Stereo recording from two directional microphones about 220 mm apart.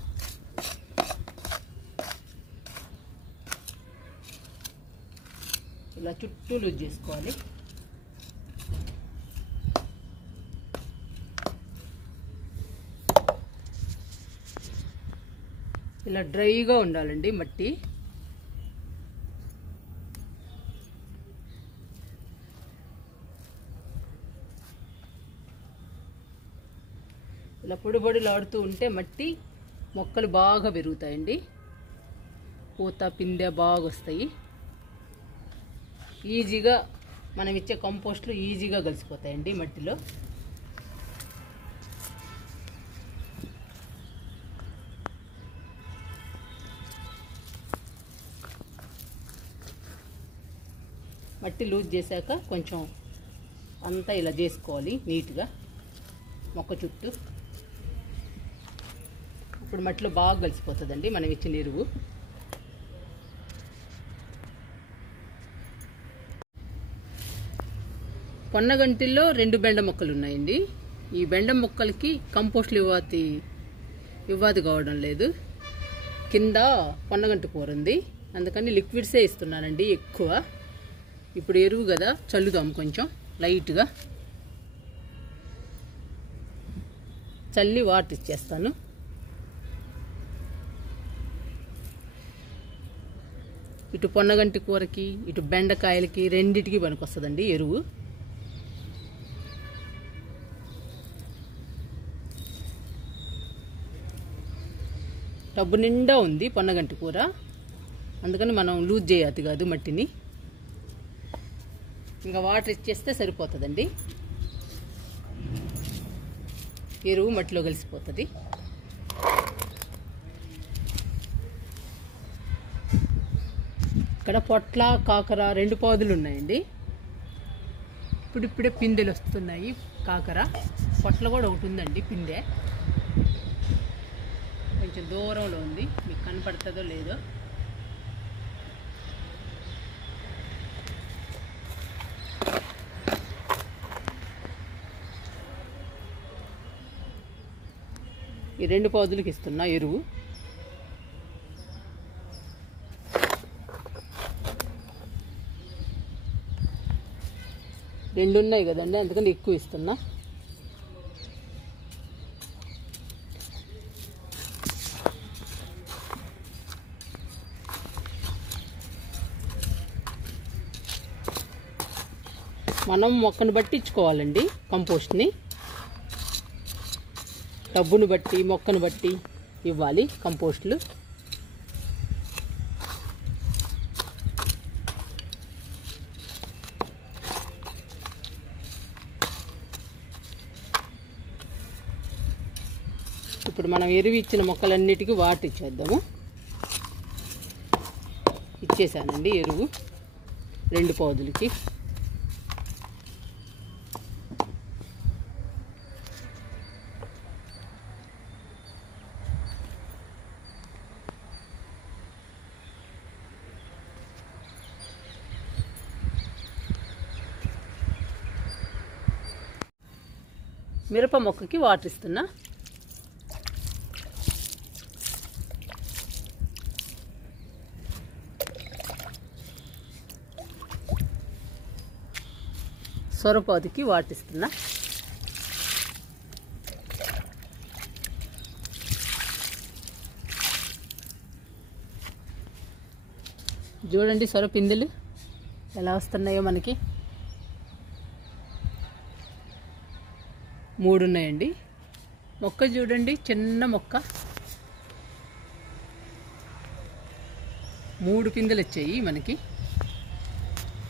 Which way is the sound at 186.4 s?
10° right (ahead or behind).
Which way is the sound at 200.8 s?
35° right (ahead or behind).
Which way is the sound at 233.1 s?
15° right (ahead or behind).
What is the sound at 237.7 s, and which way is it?
Boat, 45° right (ahead or behind).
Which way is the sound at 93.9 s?
40° right (ahead or behind).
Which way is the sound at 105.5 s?
35° right (ahead or behind).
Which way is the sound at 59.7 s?
35° left (ahead or behind).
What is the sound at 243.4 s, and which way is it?
A woman's voice, 20° right (ahead or behind).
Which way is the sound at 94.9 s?
40° right (ahead or behind).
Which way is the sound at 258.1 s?
50° right (ahead or behind).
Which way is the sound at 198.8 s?
30° right (ahead or behind).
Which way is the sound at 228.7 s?
40° right (ahead or behind).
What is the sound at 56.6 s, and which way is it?
Speech, 35° left (ahead or behind).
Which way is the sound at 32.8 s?
50° left (ahead or behind).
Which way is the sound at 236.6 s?
45° right (ahead or behind).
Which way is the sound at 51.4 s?
35° left (ahead or behind).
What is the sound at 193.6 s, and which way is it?
Speech, 30° right (ahead or behind).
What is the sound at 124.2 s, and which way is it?
Speech, 35° right (ahead or behind).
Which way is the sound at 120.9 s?
25° right (ahead or behind).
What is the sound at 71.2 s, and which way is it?
Speech, 45° right (ahead or behind).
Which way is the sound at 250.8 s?
40° right (ahead or behind).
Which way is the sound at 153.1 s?
Centre (ahead or behind).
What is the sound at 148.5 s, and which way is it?
Speech, 30° right (ahead or behind).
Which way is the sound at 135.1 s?
40° right (ahead or behind).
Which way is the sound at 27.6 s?
40° left (ahead or behind).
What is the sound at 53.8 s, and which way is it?
Speech, 35° left (ahead or behind).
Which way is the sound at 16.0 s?
45° left (ahead or behind).